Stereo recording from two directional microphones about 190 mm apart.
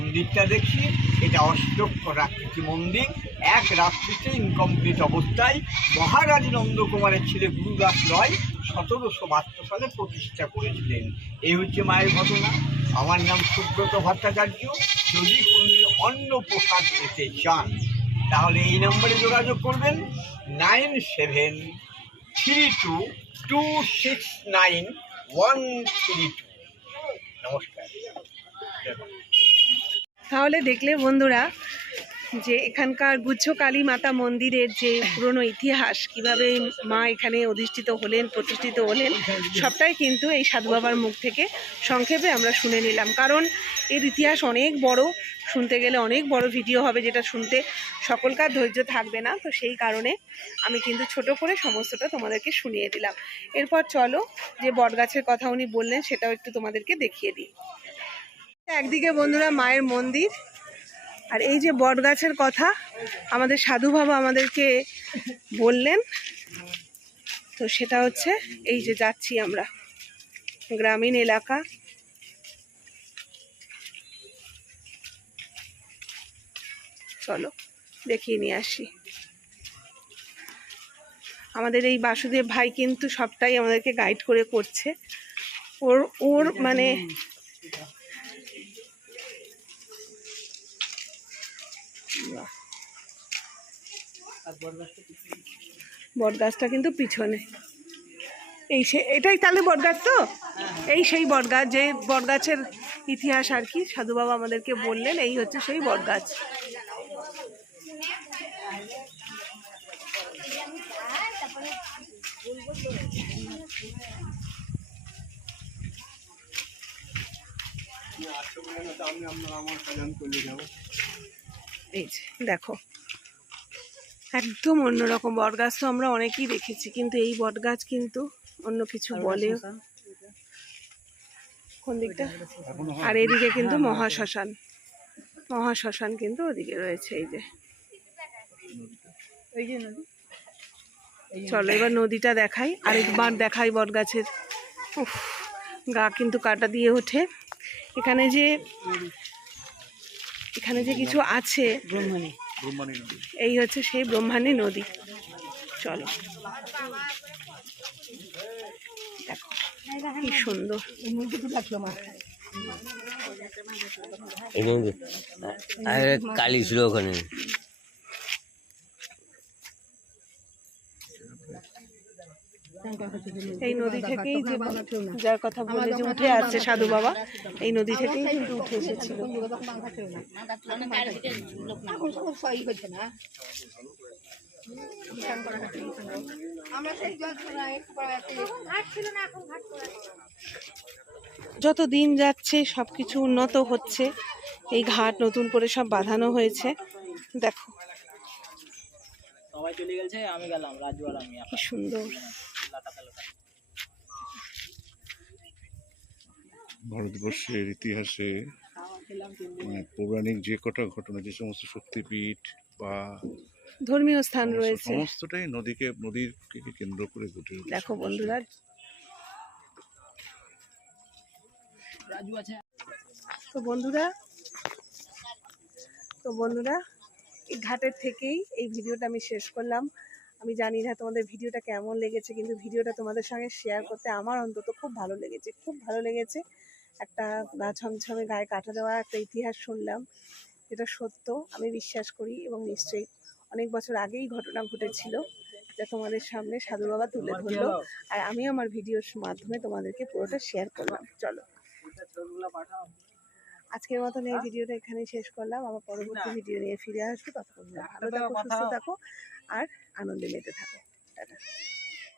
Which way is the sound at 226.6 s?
15° left (ahead or behind).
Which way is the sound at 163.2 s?
40° right (ahead or behind).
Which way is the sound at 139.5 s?
45° right (ahead or behind).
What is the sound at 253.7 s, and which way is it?
Speech, 15° left (ahead or behind).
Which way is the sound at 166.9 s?
25° left (ahead or behind).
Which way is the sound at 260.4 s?
55° left (ahead or behind).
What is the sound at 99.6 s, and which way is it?
Speech, 15° right (ahead or behind).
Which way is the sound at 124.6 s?
5° right (ahead or behind).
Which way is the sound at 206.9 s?
50° left (ahead or behind).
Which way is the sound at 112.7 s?
45° right (ahead or behind).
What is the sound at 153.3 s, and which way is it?
Speech, 5° left (ahead or behind).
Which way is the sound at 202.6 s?
Centre (ahead or behind).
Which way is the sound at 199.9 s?
55° left (ahead or behind).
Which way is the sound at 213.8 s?
20° right (ahead or behind).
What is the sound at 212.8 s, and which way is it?
Speech, 10° left (ahead or behind).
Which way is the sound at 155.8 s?
Centre (ahead or behind).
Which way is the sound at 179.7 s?
25° right (ahead or behind).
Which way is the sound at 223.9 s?
5° left (ahead or behind).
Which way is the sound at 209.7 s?
45° left (ahead or behind).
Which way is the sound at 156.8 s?
20° left (ahead or behind).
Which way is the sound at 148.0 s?
10° right (ahead or behind).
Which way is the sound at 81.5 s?
Centre (ahead or behind).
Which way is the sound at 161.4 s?
25° right (ahead or behind).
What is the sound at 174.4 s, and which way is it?
Speech, 25° right (ahead or behind).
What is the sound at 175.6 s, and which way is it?
Speech, 25° right (ahead or behind).